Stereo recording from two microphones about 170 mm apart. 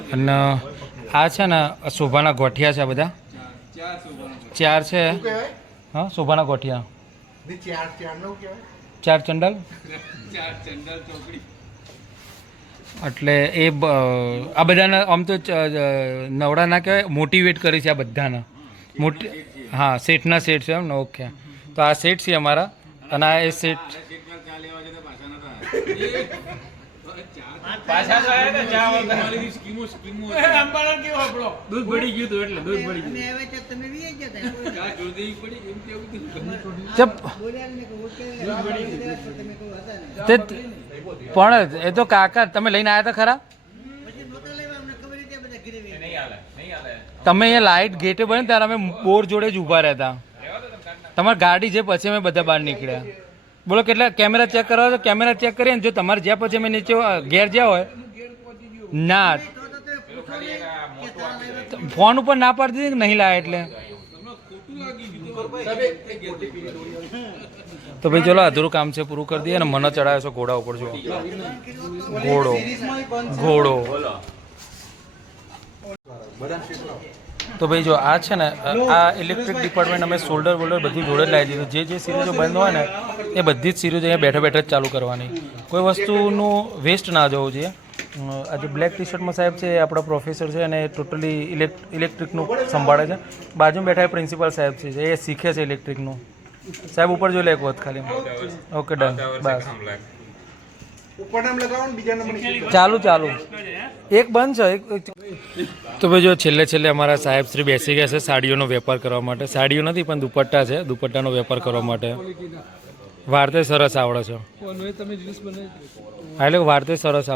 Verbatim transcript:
અને આ છે ને શોભાના ગોઠિયા છે બધા ચાર છે હા શોભાના ગોઠિયા ચાર ચંડલ એટલે એ આ બધાને આમ તો નવડા ના કહેવાય મોટિવેટ કરી છે આ બધાને મોટી હા સેટના સેટ છે એમ ને ઓકે તો આ સેટ છે અમારા અને આ એ સેટ પણ એ તો કાકા તમે લઈને આવ્યા હતા ખરા તમે અહીંયા લાઇટ ગેટે બને ત્યારે અમે બોર જોડે જ ઊભા રહેતા તમારી ગાડી છે પછી અમે બધા બહાર નીકળ્યા બોલો કેટલા કેમેરા ચેક કરવા તો કેમેરા ચેક કરીએ ને જો તમારે જ્યાં પછી અમે નીચે ઘેર જ્યાં હોય ના ફોન ઉપર ના પાડતી કે નહીં લાવે એટલે તો ભાઈ ચલો અધૂરું કામ છે પૂરું કરી દઈએ અને મને ચડાવ્યો છો ઘોડા ઉપર જો ઘોડો ઘોડો તો ભાઈ જો આ છે ને આ ઇલેક્ટ્રિક ડિપાર્ટમેન્ટ અમે શોલ્ડર વોલ્ડર બધું જોડે જ લાવી દીધું જે જે સિરીઝો બંધ હોય ને એ બધી જ સિરીઝો અહીંયા બેઠા બેઠા જ ચાલુ કરવાની કોઈ વસ્તુનું વેસ્ટ ના જવું જોઈએ આજે બ્લેક ટી શર્ટમાં સાહેબ છે આપણા પ્રોફેસર છે અને ટોટલી ઇલેક્ટ્રિકનું સંભાળે છે બાજુમાં બેઠા પ્રિન્સિપાલ સાહેબ છે એ શીખે છે ઇલેક્ટ્રિકનું સાહેબ ઉપર જોઈ લે એક વખત ખાલી ઓકે ડન બસ ચાલુ ચાલુ એક બંધ છે એક તો ભાઈ જો છેલ્લે છેલ્લે અમારા સાહેબ શ્રી બેસી ગયા છે સાડીઓનો વેપાર કરવા માટે સાડીઓ નથી પણ દુપટ્ટા છે દુપટ્ટાનો વેપાર કરવા માટે વાર્તે સરસ આવડે છે હા એટલે વાર્તે સરસ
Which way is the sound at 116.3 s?
10° left (ahead or behind).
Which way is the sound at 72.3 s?
10° right (ahead or behind).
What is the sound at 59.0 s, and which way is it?
Speech, 5° right (ahead or behind).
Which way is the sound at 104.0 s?
15° left (ahead or behind).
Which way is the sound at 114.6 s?
90° left.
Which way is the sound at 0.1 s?
Centre (ahead or behind).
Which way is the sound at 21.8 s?
10° left (ahead or behind).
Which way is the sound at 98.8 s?
10° left (ahead or behind).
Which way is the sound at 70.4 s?
10° right (ahead or behind).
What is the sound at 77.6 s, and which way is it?
A man's voice, centre (ahead or behind).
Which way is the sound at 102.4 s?
25° left (ahead or behind).